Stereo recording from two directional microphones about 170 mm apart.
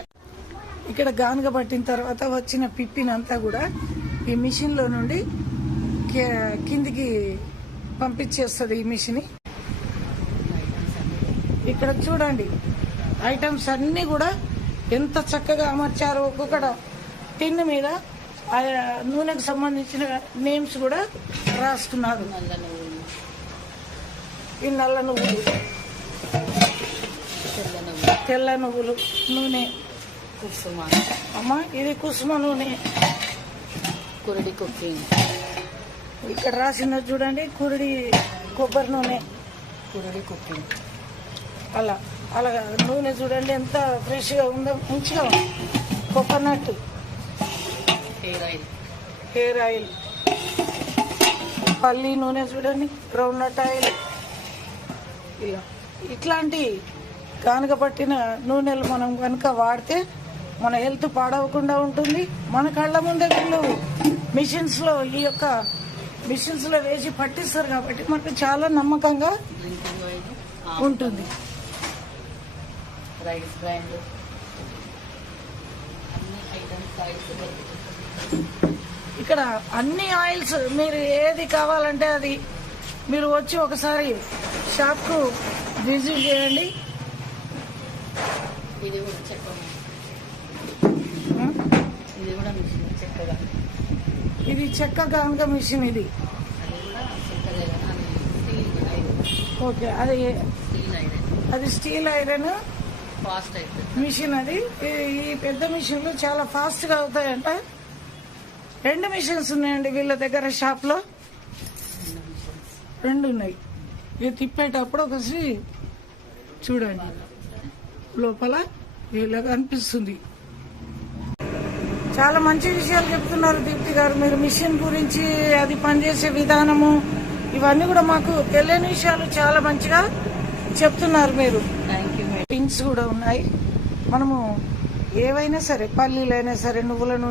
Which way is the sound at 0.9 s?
10° left (ahead or behind).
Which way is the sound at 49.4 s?
5° left (ahead or behind).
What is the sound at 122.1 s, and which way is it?
A woman's voice, 15° left (ahead or behind).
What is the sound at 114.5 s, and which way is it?
Speech, 30° left (ahead or behind).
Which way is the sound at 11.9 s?
15° left (ahead or behind).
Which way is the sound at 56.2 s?
5° left (ahead or behind).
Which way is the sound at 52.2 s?
Centre (ahead or behind).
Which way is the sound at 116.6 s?
50° left (ahead or behind).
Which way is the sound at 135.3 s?
10° left (ahead or behind).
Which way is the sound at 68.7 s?
20° right (ahead or behind).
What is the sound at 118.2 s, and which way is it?
Speech, 70° left (ahead or behind).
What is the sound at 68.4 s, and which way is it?
A woman's voice, 10° right (ahead or behind).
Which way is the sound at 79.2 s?
Centre (ahead or behind).